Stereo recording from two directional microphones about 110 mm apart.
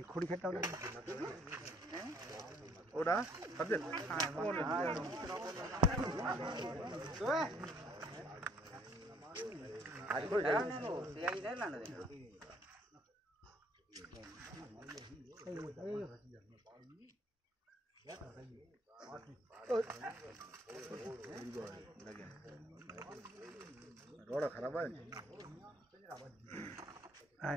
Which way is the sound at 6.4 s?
40° right (ahead or behind).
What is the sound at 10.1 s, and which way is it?
Speech, 45° right (ahead or behind).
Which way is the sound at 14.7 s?
30° right (ahead or behind).